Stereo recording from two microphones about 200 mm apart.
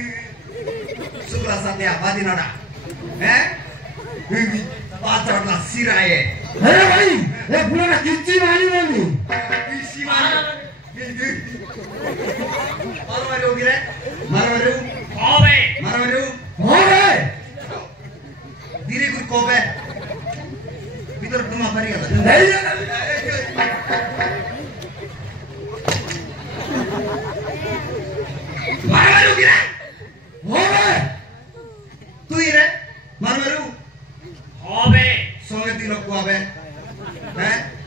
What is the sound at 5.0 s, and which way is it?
A man's voice, 50° right (ahead or behind).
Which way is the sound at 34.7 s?
50° right (ahead or behind).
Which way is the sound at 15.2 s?
50° right (ahead or behind).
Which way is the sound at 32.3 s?
45° right (ahead or behind).